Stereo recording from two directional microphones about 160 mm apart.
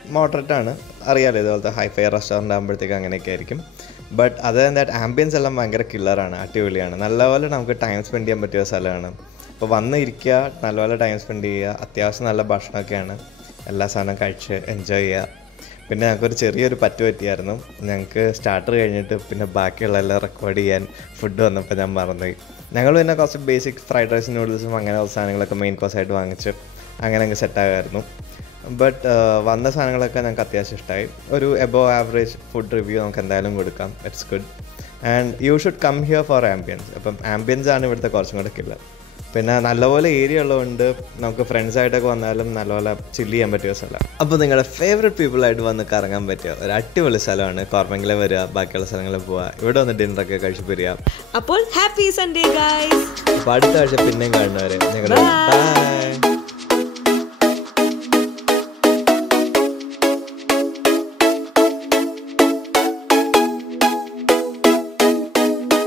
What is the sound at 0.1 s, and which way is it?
Speech, 30° left (ahead or behind).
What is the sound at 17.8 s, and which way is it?
Speech, 45° left (ahead or behind).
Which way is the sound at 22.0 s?
50° left (ahead or behind).